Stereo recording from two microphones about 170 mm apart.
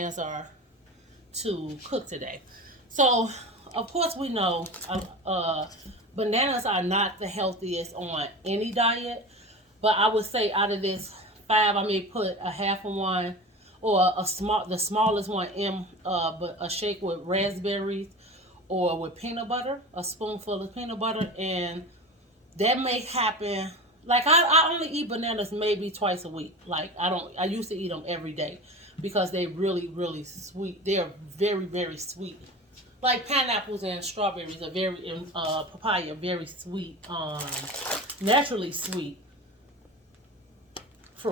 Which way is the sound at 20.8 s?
40° right (ahead or behind).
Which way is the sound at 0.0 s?
45° right (ahead or behind).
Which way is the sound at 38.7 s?
10° right (ahead or behind).